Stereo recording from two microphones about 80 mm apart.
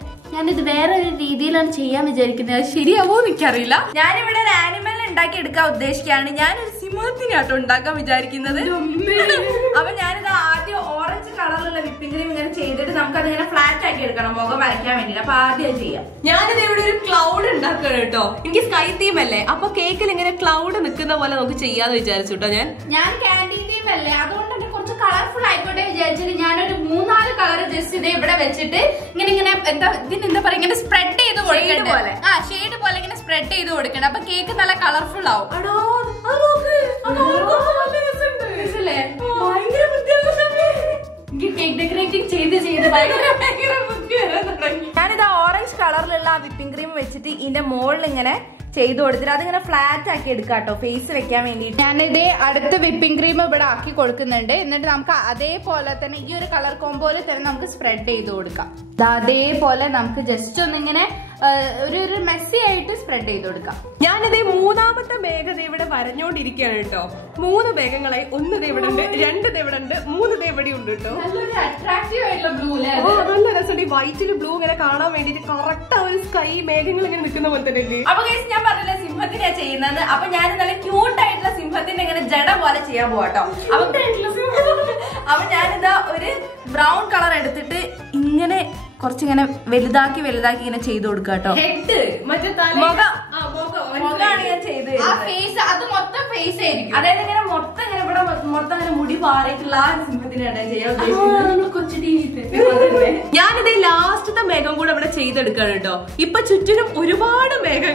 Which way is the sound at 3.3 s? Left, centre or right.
Centre.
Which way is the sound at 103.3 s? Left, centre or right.
Centre.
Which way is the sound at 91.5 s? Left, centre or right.
Left.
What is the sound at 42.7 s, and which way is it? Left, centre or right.
A woman's voice, right.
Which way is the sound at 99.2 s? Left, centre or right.
Right.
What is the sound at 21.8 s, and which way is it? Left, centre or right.
A woman's voice, centre.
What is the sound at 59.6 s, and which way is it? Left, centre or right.
A woman's voice, right.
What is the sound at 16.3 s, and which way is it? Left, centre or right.
A woman's voice, left.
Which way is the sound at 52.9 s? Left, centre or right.
Right.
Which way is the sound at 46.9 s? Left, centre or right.
Right.